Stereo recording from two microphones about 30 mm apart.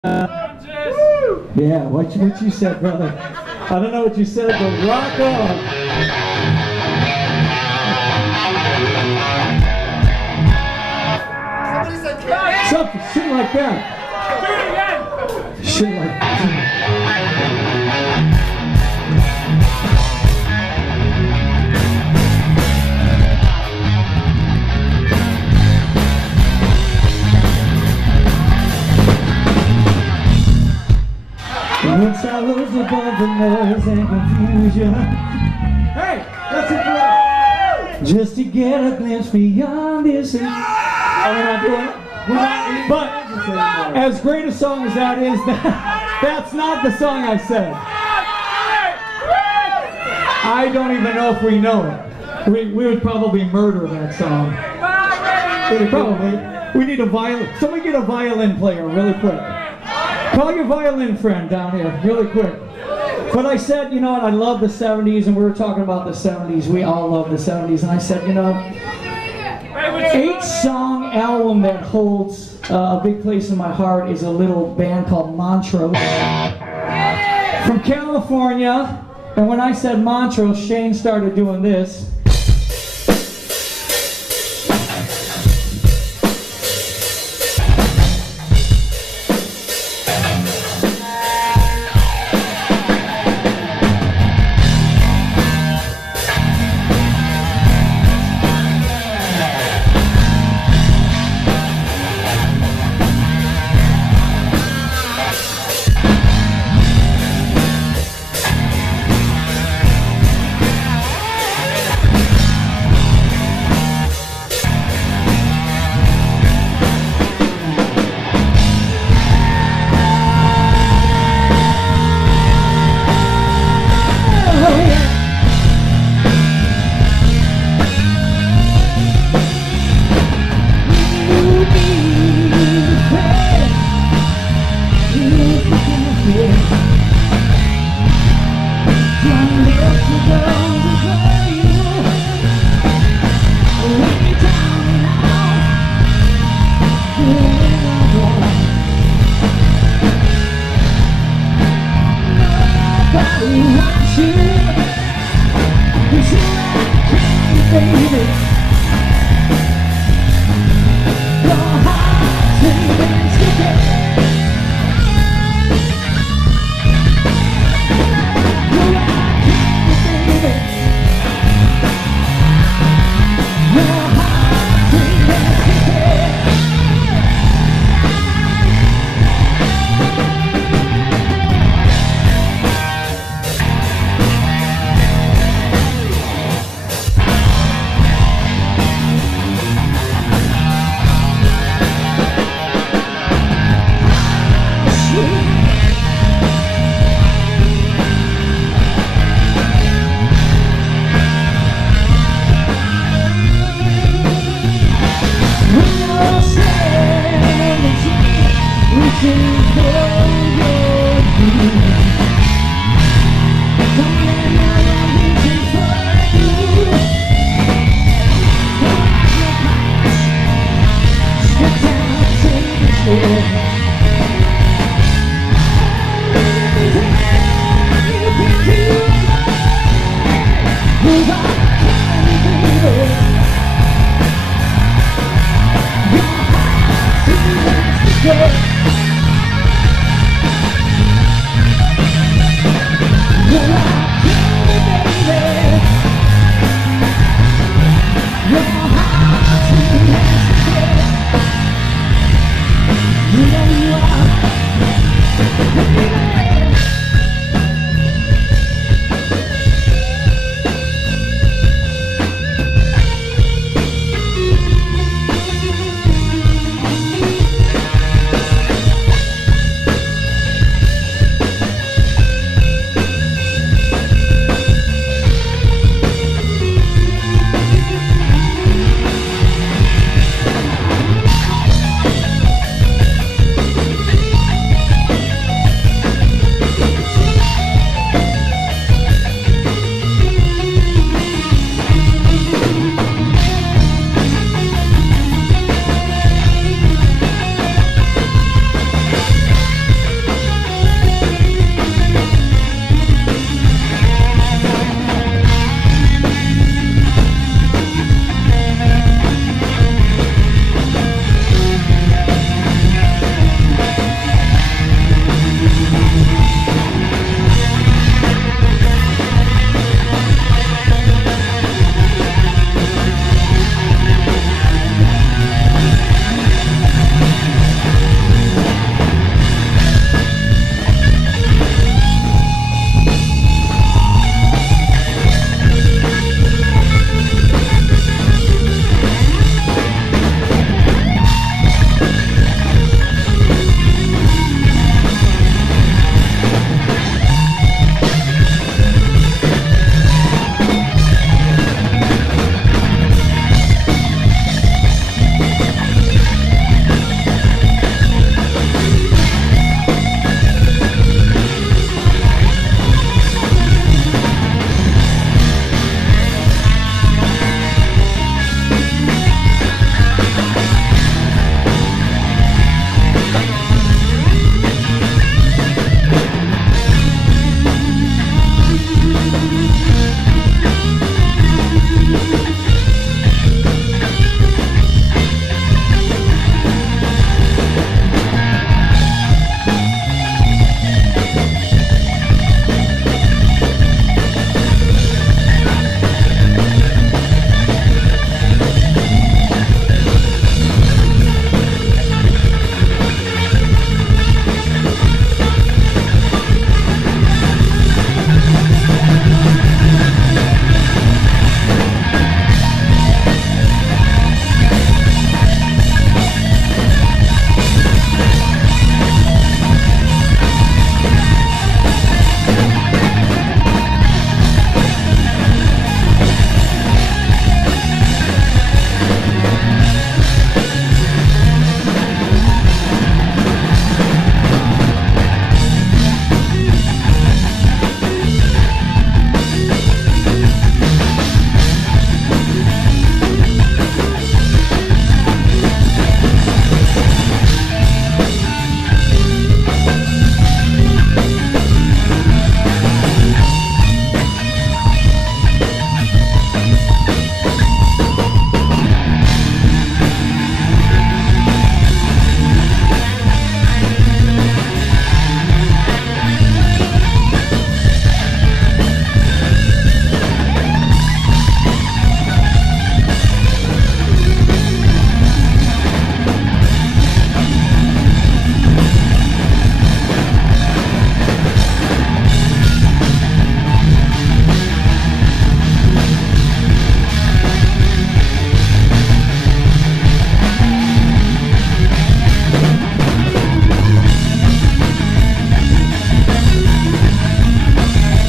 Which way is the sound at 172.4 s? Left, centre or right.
Centre.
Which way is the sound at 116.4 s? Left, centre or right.
Centre.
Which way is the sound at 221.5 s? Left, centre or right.
Centre.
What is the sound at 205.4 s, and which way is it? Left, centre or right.
Music, centre.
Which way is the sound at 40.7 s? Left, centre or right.
Centre.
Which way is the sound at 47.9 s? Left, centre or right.
Centre.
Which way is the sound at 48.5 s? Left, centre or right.
Centre.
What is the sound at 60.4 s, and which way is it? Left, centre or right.
A man's voice, centre.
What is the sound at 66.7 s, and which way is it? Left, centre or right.
A man's voice, centre.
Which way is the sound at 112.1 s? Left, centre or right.
Centre.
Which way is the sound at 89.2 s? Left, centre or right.
Centre.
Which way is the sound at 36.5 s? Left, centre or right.
Centre.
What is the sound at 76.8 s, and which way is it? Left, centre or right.
Music, left.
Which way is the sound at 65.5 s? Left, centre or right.
Centre.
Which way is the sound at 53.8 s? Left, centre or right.
Centre.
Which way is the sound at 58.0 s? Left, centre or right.
Centre.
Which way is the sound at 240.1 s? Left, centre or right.
Centre.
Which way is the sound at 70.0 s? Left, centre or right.
Centre.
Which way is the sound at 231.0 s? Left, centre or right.
Left.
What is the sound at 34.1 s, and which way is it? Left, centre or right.
Speech, centre.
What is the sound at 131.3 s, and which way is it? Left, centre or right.
Music, centre.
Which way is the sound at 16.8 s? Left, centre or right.
Left.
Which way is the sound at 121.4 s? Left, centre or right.
Centre.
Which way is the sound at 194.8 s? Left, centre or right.
Centre.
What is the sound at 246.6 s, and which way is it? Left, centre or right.
Music, centre.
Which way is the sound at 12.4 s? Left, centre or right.
Left.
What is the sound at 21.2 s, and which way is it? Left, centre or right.
Music, centre.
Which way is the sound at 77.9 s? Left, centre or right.
Centre.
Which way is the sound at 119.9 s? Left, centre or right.
Centre.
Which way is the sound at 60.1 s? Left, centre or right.
Centre.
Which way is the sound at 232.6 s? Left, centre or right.
Centre.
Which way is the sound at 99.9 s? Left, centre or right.
Centre.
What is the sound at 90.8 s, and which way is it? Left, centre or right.
Music, centre.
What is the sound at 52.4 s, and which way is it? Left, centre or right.
A man's voice, centre.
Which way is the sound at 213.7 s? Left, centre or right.
Centre.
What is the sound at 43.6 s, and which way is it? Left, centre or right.
Speech, centre.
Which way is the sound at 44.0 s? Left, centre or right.
Centre.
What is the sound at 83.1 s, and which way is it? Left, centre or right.
Drum kit, centre.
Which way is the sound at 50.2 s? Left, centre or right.
Left.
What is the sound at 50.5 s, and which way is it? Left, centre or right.
A man's voice, centre.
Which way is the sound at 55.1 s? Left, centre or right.
Centre.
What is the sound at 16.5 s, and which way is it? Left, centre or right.
Music, left.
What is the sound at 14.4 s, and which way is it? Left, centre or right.
Chatter, centre.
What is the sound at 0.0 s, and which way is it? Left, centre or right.
Music, centre.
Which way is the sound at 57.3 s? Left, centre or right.
Centre.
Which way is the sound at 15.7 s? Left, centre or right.
Centre.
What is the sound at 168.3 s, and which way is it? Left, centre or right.
Music, centre.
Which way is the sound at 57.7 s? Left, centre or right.
Centre.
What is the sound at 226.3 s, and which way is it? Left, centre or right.
Music, centre.